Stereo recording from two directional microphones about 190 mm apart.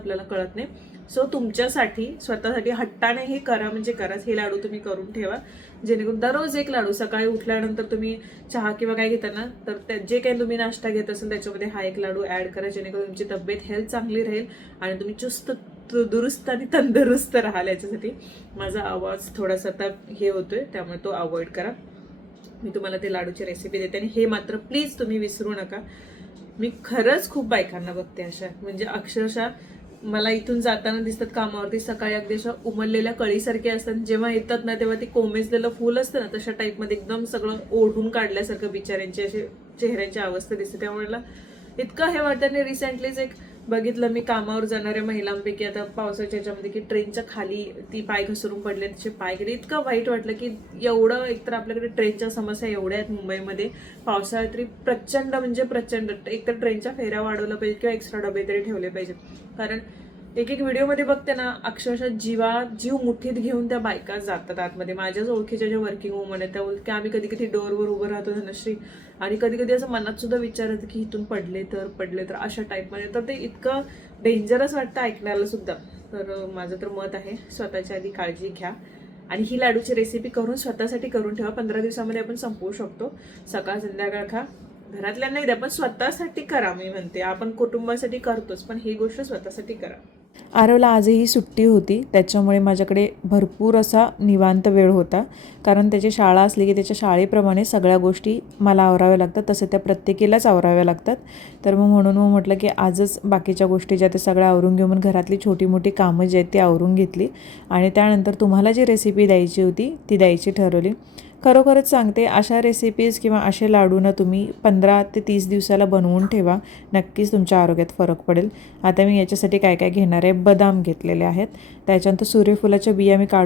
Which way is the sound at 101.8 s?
25° left (ahead or behind).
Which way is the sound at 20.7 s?
10° right (ahead or behind).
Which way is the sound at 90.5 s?
35° left (ahead or behind).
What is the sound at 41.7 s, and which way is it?
A woman's voice, 5° right (ahead or behind).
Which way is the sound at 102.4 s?
35° left (ahead or behind).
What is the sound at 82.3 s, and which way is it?
A woman's voice, 10° right (ahead or behind).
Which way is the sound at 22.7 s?
10° right (ahead or behind).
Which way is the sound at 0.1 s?
10° right (ahead or behind).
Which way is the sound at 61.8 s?
10° right (ahead or behind).